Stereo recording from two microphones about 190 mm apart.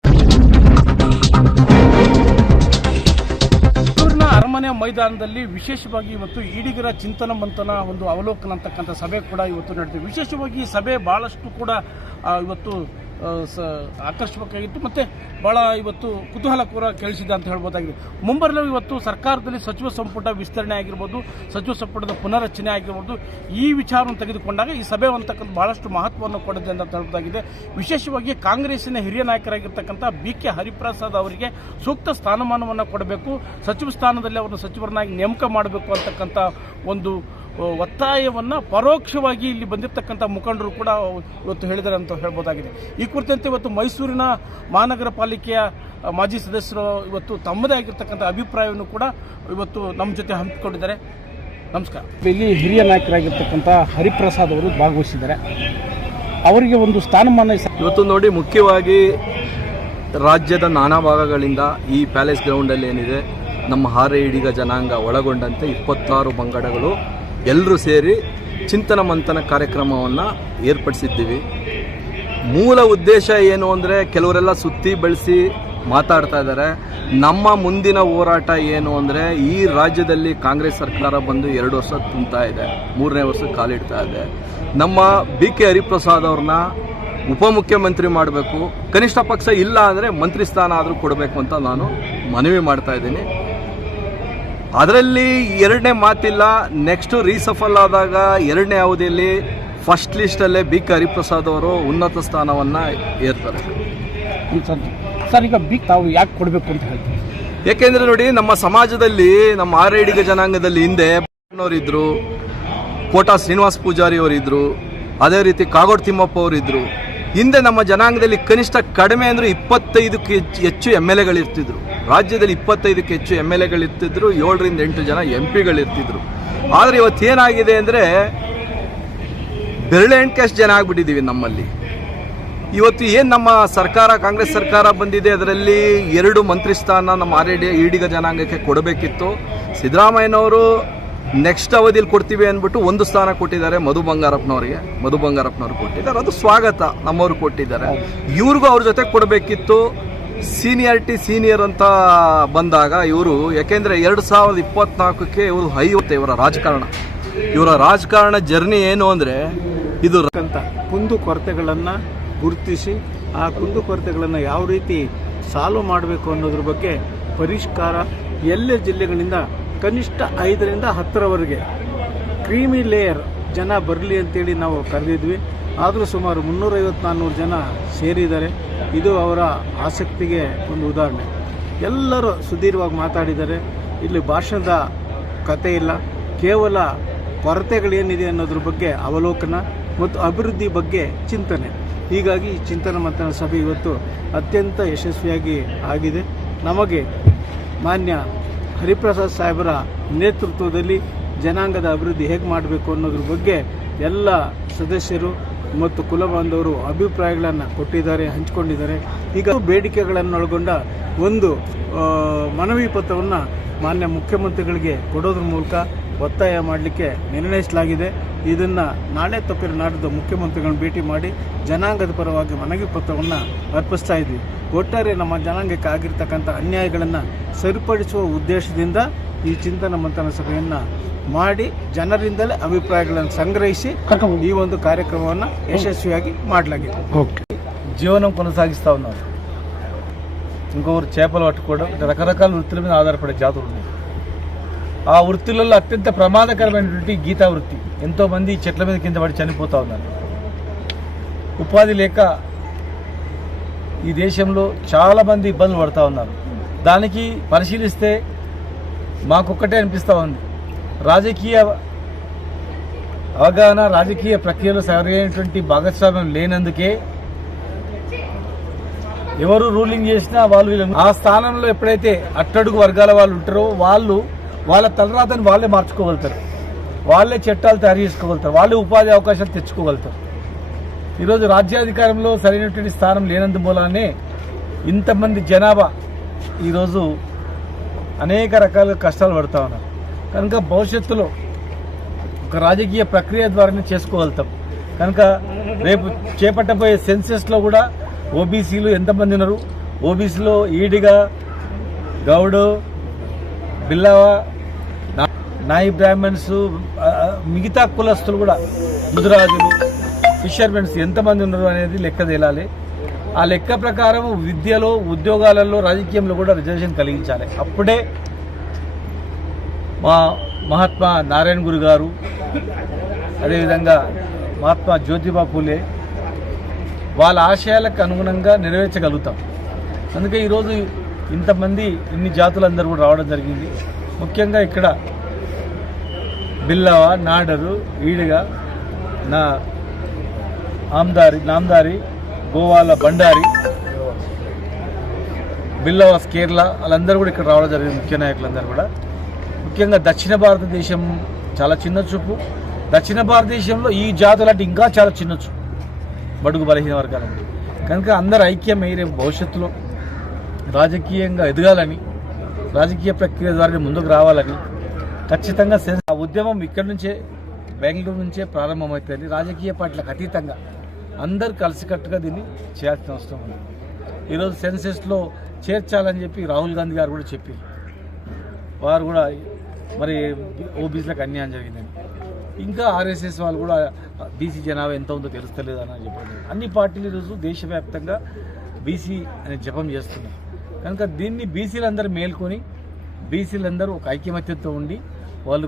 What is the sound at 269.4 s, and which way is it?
A man's voice, 10° right (ahead or behind).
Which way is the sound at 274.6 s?
15° right (ahead or behind).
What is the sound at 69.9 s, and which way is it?
A man's voice, centre (ahead or behind).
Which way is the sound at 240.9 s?
Centre (ahead or behind).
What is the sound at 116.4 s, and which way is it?
A man's voice, centre (ahead or behind).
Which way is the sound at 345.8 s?
Centre (ahead or behind).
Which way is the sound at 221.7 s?
Centre (ahead or behind).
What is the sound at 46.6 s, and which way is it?
A man's voice, 15° right (ahead or behind).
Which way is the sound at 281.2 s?
10° right (ahead or behind).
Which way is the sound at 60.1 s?
5° right (ahead or behind).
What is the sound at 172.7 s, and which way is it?
A man's voice, 10° right (ahead or behind).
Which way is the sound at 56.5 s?
45° right (ahead or behind).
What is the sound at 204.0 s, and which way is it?
Speech, 10° right (ahead or behind).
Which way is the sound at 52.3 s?
35° right (ahead or behind).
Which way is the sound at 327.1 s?
Centre (ahead or behind).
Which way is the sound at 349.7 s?
Centre (ahead or behind).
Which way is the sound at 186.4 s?
Centre (ahead or behind).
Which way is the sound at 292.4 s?
10° right (ahead or behind).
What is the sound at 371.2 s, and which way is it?
A man's voice, centre (ahead or behind).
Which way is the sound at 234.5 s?
Centre (ahead or behind).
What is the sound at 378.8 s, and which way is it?
A man's voice, centre (ahead or behind).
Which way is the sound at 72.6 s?
Centre (ahead or behind).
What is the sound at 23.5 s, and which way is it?
Speech, 10° right (ahead or behind).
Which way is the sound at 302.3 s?
10° right (ahead or behind).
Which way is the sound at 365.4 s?
Centre (ahead or behind).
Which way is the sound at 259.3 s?
Centre (ahead or behind).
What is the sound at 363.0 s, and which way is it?
A man's voice, 5° right (ahead or behind).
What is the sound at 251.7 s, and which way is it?
Speech, centre (ahead or behind).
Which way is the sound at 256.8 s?
Centre (ahead or behind).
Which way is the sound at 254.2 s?
5° right (ahead or behind).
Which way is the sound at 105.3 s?
30° right (ahead or behind).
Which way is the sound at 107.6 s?
Centre (ahead or behind).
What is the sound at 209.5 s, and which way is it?
Speech, 10° right (ahead or behind).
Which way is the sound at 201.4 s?
5° right (ahead or behind).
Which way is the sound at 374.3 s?
Centre (ahead or behind).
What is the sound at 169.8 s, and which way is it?
Speech, 5° right (ahead or behind).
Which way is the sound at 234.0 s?
25° left (ahead or behind).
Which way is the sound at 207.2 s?
10° right (ahead or behind).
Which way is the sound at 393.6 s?
5° right (ahead or behind).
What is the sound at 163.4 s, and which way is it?
Speech, 5° right (ahead or behind).